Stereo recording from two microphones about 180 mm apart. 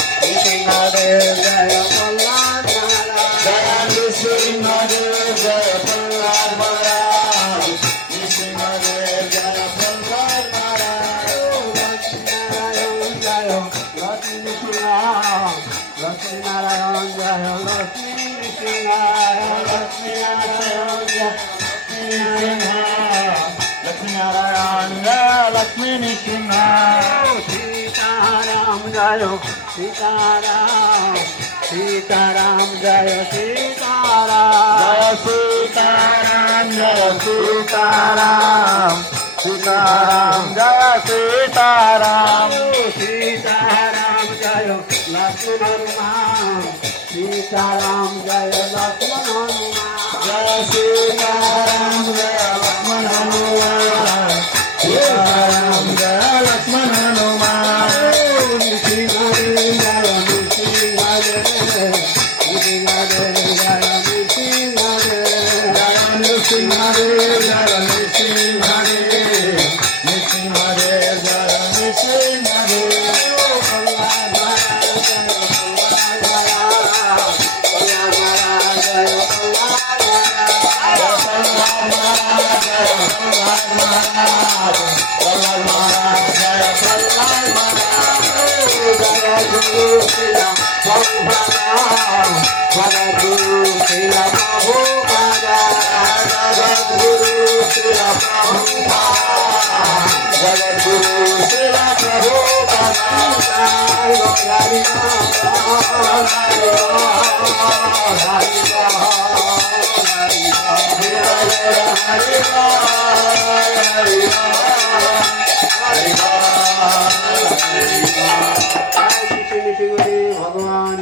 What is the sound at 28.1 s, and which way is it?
Music, 60° left (ahead or behind).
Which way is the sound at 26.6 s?
65° left (ahead or behind).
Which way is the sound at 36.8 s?
35° right (ahead or behind).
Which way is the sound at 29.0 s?
10° left (ahead or behind).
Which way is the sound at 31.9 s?
55° right (ahead or behind).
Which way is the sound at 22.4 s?
50° right (ahead or behind).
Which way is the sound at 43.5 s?
65° left (ahead or behind).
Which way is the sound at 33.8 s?
35° right (ahead or behind).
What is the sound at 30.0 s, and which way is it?
Music, 45° right (ahead or behind).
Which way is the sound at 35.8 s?
60° right (ahead or behind).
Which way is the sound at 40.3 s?
20° right (ahead or behind).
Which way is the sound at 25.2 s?
15° left (ahead or behind).